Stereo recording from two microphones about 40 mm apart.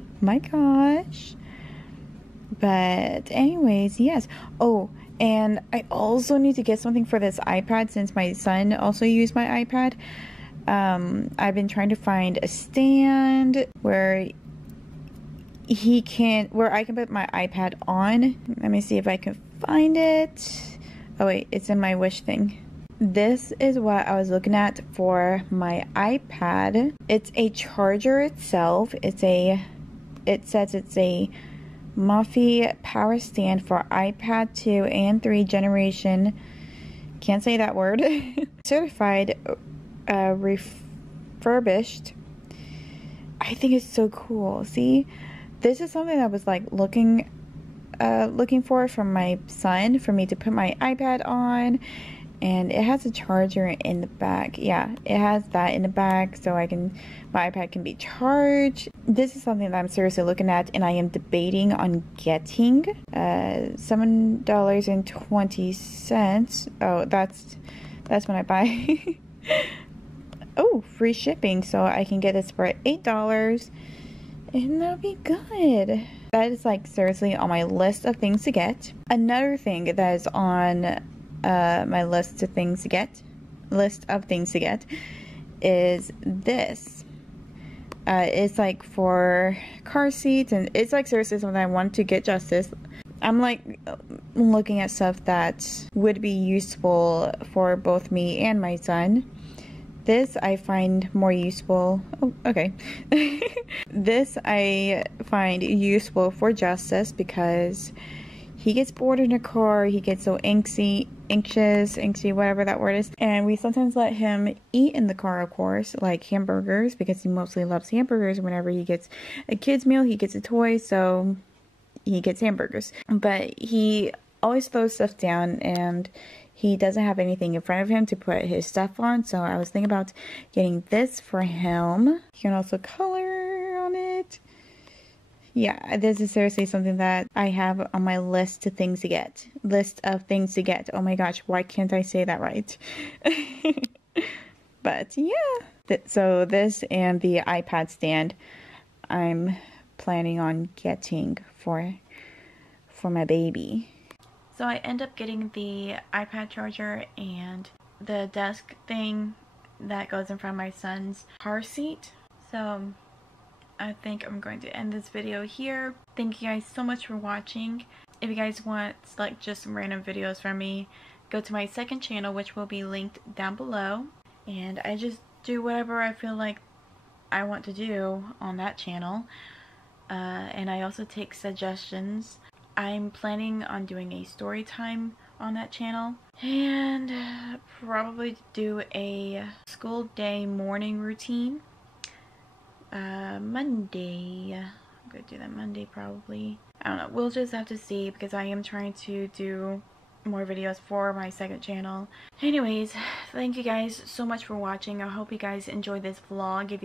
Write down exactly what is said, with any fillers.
My gosh. But anyways, yes. Oh, and I also need to get something for this iPad since my son also used my iPad. Um, I've been trying to find a stand where he can, where I can put my iPad on. Let me see if I can find it. Oh wait, it's in my wish thing. This is what I was looking at for my iPad. It's a charger itself. It's a, it says it's a Mophie power stand for iPad two and three generation. Can't say that word. Certified, uh, refurbished. I think it's so cool. See, this is something that I was like looking, uh, looking for from my son for me to put my iPad on. And it has a charger in the back. Yeah, it has that in the back so I can, my iPad can be charged. This is something that I'm seriously looking at and I am debating on getting. Uh, seven dollars and twenty cents. Oh, that's, that's when I buy. Oh, free shipping. So I can get this for eight dollars and that'll be good. That is like seriously on my list of things to get. Another thing that is on Uh, my list of things to get, list of things to get, is this. Uh, it's like for car seats, and it's like seriously something I want to get justice. I'm like looking at stuff that would be useful for both me and my son. This I find more useful. Oh, okay. This I find useful for justice because he gets bored in a car, he gets so anxious, anxious, anxious, whatever that word is. And we sometimes let him eat in the car, of course, like hamburgers, because he mostly loves hamburgers. Whenever he gets a kid's meal, he gets a toy, so he gets hamburgers. But he always throws stuff down, and he doesn't have anything in front of him to put his stuff on. So I was thinking about getting this for him. You can also color on it. Yeah, this is seriously something that I have on my list of things to get. List of things to get. Oh my gosh, why can't I say that right? But yeah. So this and the iPad stand I'm planning on getting for, for my baby. So I end up getting the iPad charger and the desk thing that goes in front of my son's car seat. So I think I'm going to end this video here. Thank you guys so much for watching. If you guys want like just some random videos from me, go to my second channel, which will be linked down below. And I just do whatever I feel like I want to do on that channel. Uh, and I also take suggestions. I'm planning on doing a story time on that channel. And uh, probably do a school day morning routine. Uh, Monday, I'm gonna do that Monday probably. I don't know, we'll just have to see because I am trying to do more videos for my second channel. Anyways, thank you guys so much for watching. I hope you guys enjoyed this vlog. If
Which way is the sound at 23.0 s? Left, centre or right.
Centre.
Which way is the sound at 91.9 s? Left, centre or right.
Centre.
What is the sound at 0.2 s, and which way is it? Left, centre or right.
Speech, centre.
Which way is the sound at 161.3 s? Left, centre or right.
Centre.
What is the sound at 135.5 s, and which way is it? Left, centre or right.
Speech, left.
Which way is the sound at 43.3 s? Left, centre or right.
Centre.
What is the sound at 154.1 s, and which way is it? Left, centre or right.
Speech, centre.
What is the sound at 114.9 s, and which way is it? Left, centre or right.
A woman's voice, centre.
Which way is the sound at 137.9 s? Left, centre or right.
Left.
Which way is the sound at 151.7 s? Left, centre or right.
Centre.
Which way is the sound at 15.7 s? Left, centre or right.
Centre.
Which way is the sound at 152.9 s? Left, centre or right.
Centre.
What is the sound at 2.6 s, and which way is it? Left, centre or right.
Speech, centre.